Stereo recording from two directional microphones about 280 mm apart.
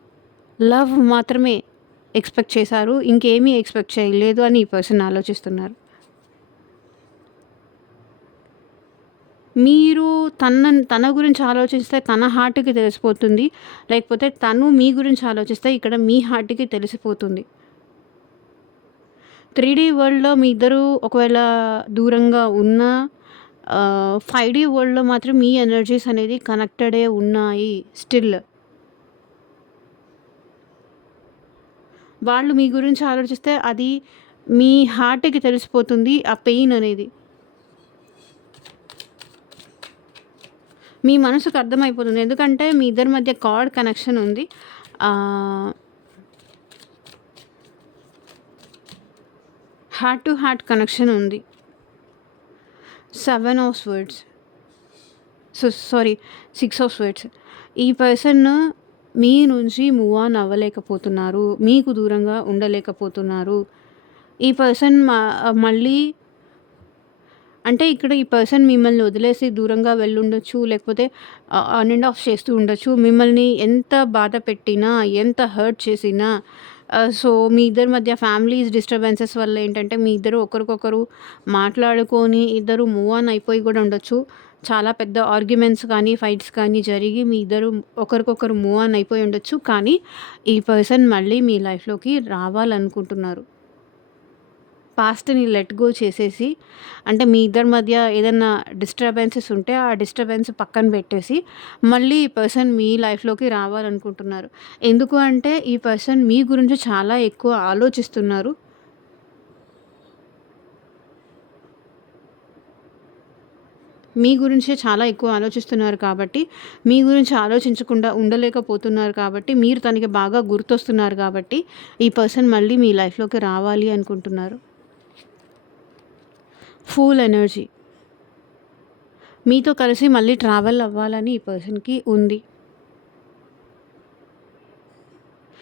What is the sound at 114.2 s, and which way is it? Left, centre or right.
Speech, left.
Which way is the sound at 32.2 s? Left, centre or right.
Left.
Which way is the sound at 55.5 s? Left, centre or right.
Left.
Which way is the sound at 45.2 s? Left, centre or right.
Left.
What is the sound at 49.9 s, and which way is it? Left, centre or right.
A woman's voice, left.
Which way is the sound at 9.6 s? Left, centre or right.
Left.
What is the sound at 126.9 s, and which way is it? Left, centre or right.
Speech, left.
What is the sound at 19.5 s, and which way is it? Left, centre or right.
Speech, left.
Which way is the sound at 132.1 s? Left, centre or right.
Left.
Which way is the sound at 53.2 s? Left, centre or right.
Left.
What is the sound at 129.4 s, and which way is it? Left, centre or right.
Speech, left.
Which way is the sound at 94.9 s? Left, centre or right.
Left.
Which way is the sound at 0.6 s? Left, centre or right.
Left.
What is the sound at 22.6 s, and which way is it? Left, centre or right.
Speech, left.